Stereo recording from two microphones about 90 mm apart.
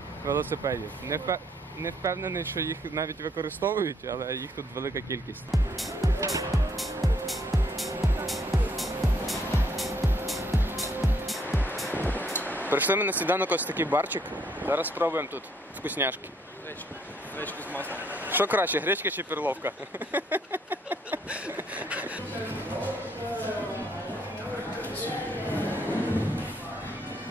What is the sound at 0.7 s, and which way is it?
Speech, 35° right (ahead or behind).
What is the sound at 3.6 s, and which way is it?
Speech, 25° right (ahead or behind).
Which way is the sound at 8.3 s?
Centre (ahead or behind).